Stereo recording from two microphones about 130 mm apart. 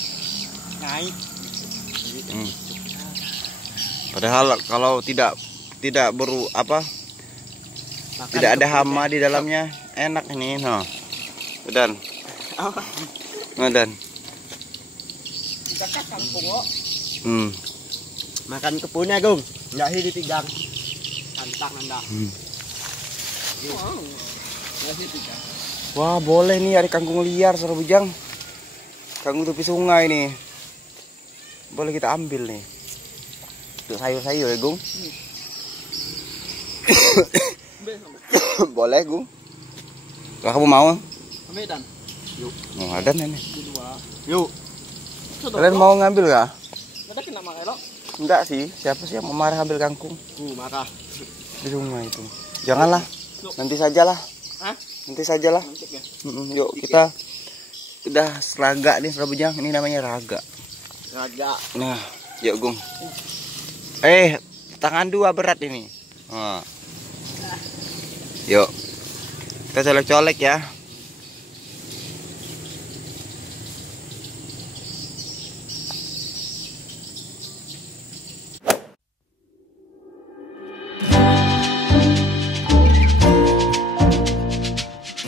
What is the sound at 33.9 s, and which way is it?
Speech, 20° left (ahead or behind).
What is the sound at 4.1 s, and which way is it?
Speech, 5° left (ahead or behind).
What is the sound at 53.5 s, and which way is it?
Speech, 35° left (ahead or behind).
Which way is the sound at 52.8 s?
10° left (ahead or behind).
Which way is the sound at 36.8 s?
30° left (ahead or behind).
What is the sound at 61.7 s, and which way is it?
Speech, centre (ahead or behind).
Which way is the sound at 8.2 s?
5° left (ahead or behind).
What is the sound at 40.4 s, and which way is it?
Speech, 20° left (ahead or behind).